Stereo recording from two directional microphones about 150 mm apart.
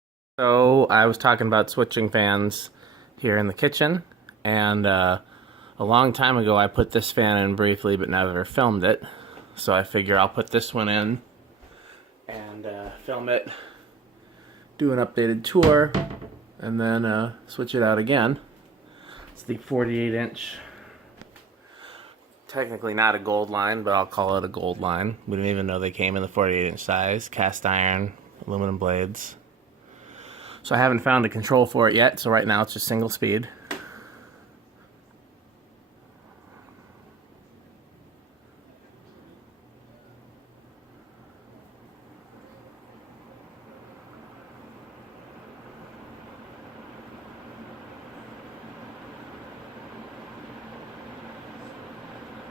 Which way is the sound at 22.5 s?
25° right (ahead or behind).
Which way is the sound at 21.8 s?
35° right (ahead or behind).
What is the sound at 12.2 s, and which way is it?
Speech, 40° right (ahead or behind).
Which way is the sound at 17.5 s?
35° right (ahead or behind).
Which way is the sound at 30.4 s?
40° right (ahead or behind).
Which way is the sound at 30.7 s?
25° right (ahead or behind).